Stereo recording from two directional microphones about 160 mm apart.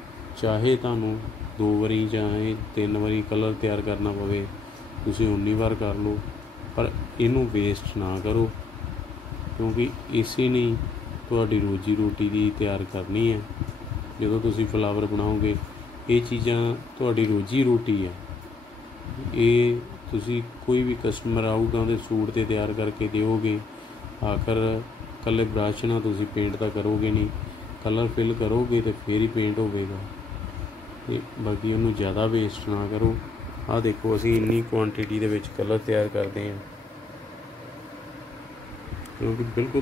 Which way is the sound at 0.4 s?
30° left (ahead or behind).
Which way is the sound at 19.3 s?
35° left (ahead or behind).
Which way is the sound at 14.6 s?
30° left (ahead or behind).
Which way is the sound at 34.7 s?
5° right (ahead or behind).